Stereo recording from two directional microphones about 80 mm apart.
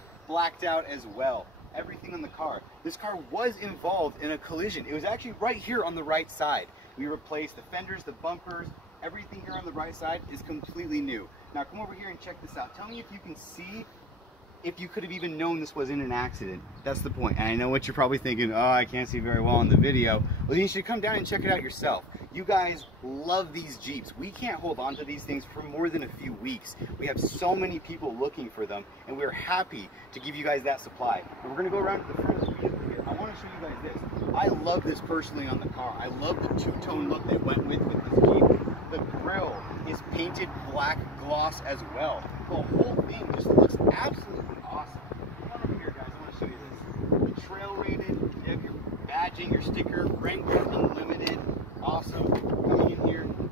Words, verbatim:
blacked out as well. Everything on the car. This car was involved in a collision. It was actually right here on the right side. We replaced the fenders, the bumpers, everything here on the right side is completely new. Now come over here and check this out. Tell me if you can see if you could have even known this was in an accident. That's the point. And I know what you're probably thinking, oh, I can't see very well in the video. Well, then you should come down and check it out yourself. You guys love these Jeeps. We can't hold on to these things for more than a few weeks. We have so many people looking for them, and we're happy to give you guys that supply. And we're gonna go around to the front of the vehicle here. I wanna show you guys this. I love this personally on the car. I love the two-tone look that went with, with this Jeep. The grille is painted black gloss as well. The whole thing just looks absolutely awesome. Come on over here, guys. I want to show you this. The trail rated, you have your badging, your sticker, Wrangler Unlimited. Awesome. Coming in here.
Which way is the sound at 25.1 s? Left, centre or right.
Centre.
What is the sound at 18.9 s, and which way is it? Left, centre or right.
Speech, left.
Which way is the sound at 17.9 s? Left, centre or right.
Left.